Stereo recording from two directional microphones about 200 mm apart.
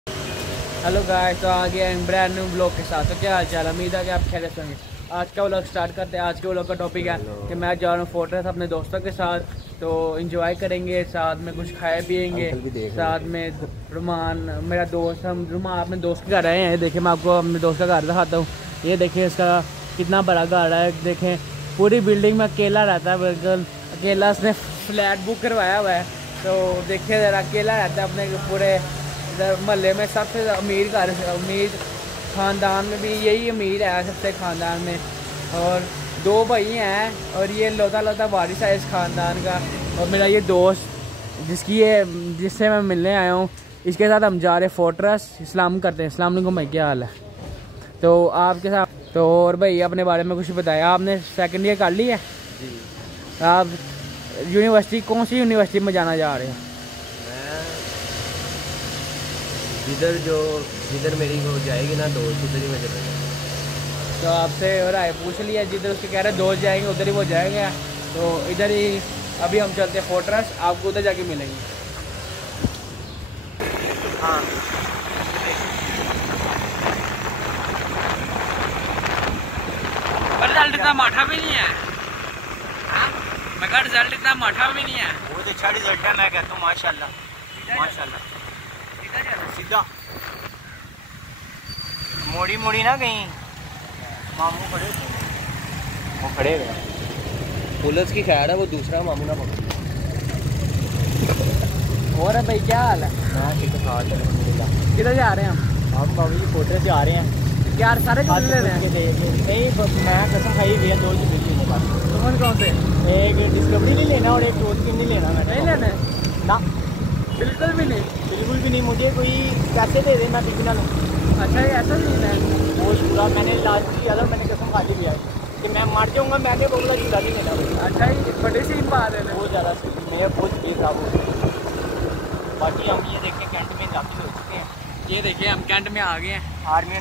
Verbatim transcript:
Hello guys, तो आ गया एक ब्रांड न्यू ब्लॉग के साथ। तो क्या हाल चाल, उम्मीद है कि आप खैरियत होंगे। आज का व्लॉग स्टार्ट करते हैं। आज के व्लॉग का टॉपिक है कि मैं जा रहा हूँ फोर्ट्रेस अपने दोस्तों के साथ, तो एंजॉय करेंगे, साथ में कुछ खाए पिएंगे, साथ में रुमान मेरा दोस्त, हम रुमान अपने दोस्त के घर आए हैं। देखिए मैं आपको अपने दोस्त का घर दिखाता हूँ। ये देखिए इसका कितना बड़ा घर है। देखें पूरी बिल्डिंग में अकेला रहता है, बिल्कुल अकेला। उसने फ्लैट बुक करवाया हुआ है, तो देखिए ज़रा अकेला रहता है अपने पूरे मोहल्ले में। सबसे अमीर घर, अमीर ख़ानदान में भी यही अमीर है सबसे ख़ानदान में। और दो भाई हैं और ये लौता लौता वारिस है इस ख़ानदान का। और मेरा ये दोस्त जिसकी ये जिससे मैं मिलने आया हूँ, इसके साथ हम जा रहे फोर्ट्रेस। इस्लाम करते हैं। अस्सलाम वालेकुम भाई, क्या हाल है? तो आपके साथ तो और भाई अपने बारे में कुछ बताया। आपने सेकेंड ईयर कर ली है जी? आप यूनिवर्सिटी कौन सी यूनिवर्सिटी में जाना जा रहे हैं? जिधर जो जिधर मेरी वो जाएगी ना दोस्त, उधर ही मैं चलेगा। तो आपसे और राय पूछ लिया, जिधर उसके कह रहे दोस्त जाएंगे उधर ही वो जाएगा। तो इधर ही अभी हम चलते हैं फोर्ट्रेस, आपको उधर जाके मिलेंगे। हाँ रिजल्ट इतना माठा भी नहीं है। मैं कहा रिजल्ट इतना माठा भी नहीं है। बहुत अच्छा रिजल्ट है, मैं कहता हूँ माशाल्लाह माशाल्लाह। सीधा मोड़ी मोड़ी ना कहीं मामू खड़े वो खड़े पुलिस की खैर है, वो दूसरा मामू ना पकड़। और है भाई, क्या हाल है? किधर जा रहे हैं हम? हम बाबू जी फोर्ट्रेस जा रहे हैं। क्या सारे ले रहे हैं? नहीं मैं कसम खाई भैया, दो चीज़ लेने पास। कौन कौन से? एक डिस्कवरी नहीं लेना और एक रोज की नहीं लेना। मैं नहीं लेना ना, बिल्कुल भी नहीं, बिल्कुल भी नहीं। मुझे कोई पैसे दे दे, मैं बिक ना लूँ। अच्छा ये ऐसा नहीं है वो पूरा। मैंने लास्ट किया था, मैंने कसम खा ली भैया कि मैं मर जाऊँगा, मैंने बोला झूला नहीं मिला। अच्छा ये बड़ी सी बात है, बहुत ज़्यादा सी। मेरा बहुत स्पीड था वो। बाकी हम ये देखें कैंट में दाखिल हो चुके हैं। ये देखिए हम कैंट में आ गए हैं। आर्मी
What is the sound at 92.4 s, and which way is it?
Speech, 10° right (ahead or behind).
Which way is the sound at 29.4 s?
10° left (ahead or behind).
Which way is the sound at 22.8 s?
25° right (ahead or behind).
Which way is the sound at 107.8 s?
5° left (ahead or behind).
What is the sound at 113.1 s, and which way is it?
Speech, 25° left (ahead or behind).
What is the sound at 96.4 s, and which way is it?
Speech, 5° right (ahead or behind).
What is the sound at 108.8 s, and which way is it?
Speech, 25° left (ahead or behind).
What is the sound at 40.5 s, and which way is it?
Speech, 5° right (ahead or behind).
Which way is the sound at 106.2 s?
20° left (ahead or behind).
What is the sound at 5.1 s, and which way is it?
Speech, centre (ahead or behind).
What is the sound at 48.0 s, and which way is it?
Speech, 20° right (ahead or behind).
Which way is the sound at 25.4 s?
15° left (ahead or behind).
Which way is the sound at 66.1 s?
5° left (ahead or behind).